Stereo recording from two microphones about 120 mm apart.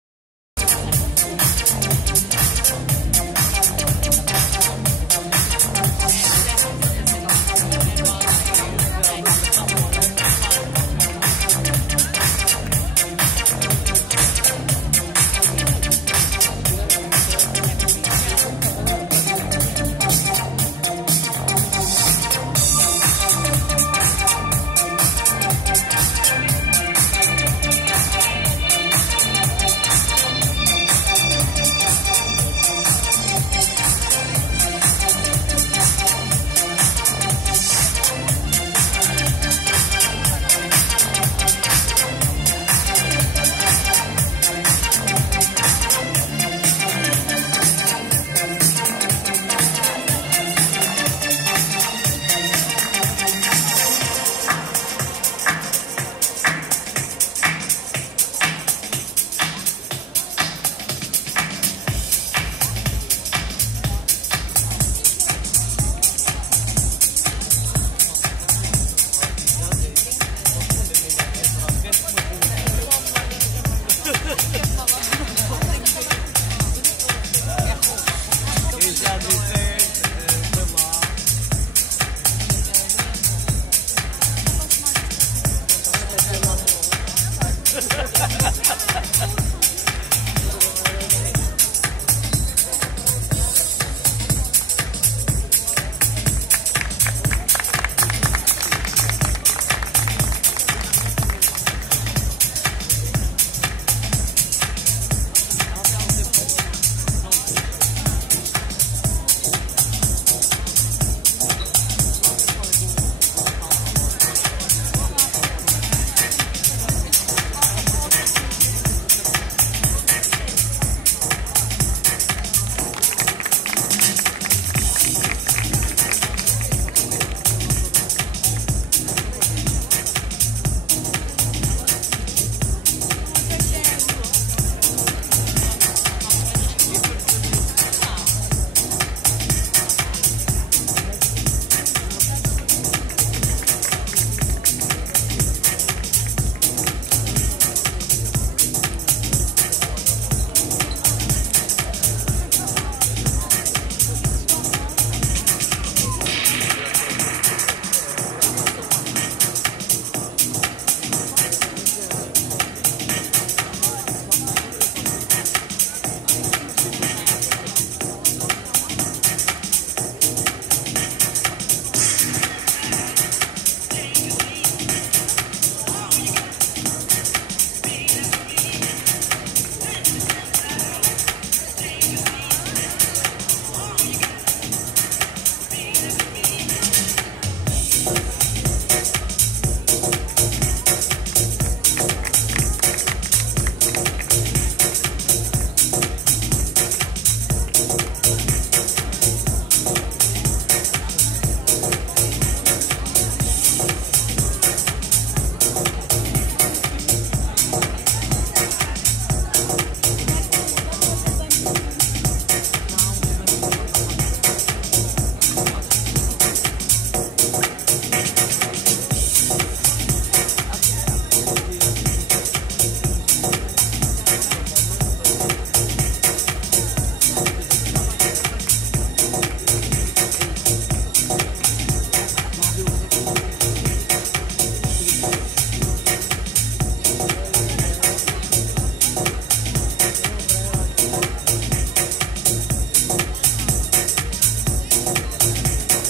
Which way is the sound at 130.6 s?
45° right (ahead or behind).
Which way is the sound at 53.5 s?
Centre (ahead or behind).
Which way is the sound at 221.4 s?
35° right (ahead or behind).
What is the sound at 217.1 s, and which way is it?
Music, 35° right (ahead or behind).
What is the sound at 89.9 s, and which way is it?
Music, 5° right (ahead or behind).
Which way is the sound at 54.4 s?
20° right (ahead or behind).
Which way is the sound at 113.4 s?
20° right (ahead or behind).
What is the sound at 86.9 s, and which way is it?
Music, centre (ahead or behind).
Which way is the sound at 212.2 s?
35° right (ahead or behind).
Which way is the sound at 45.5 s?
10° right (ahead or behind).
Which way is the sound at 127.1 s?
45° right (ahead or behind).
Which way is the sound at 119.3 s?
20° right (ahead or behind).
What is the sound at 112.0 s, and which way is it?
Music, 35° right (ahead or behind).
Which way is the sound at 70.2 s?
30° right (ahead or behind).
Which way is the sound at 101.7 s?
15° right (ahead or behind).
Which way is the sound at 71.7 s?
10° right (ahead or behind).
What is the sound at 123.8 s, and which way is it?
Music, 45° right (ahead or behind).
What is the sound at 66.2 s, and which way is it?
Music, 25° right (ahead or behind).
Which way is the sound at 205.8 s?
40° right (ahead or behind).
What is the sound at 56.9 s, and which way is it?
Music, 15° right (ahead or behind).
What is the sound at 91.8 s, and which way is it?
Music, 25° left (ahead or behind).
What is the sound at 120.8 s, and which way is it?
Music, 20° right (ahead or behind).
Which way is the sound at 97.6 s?
15° right (ahead or behind).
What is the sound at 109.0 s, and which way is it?
Music, 45° right (ahead or behind).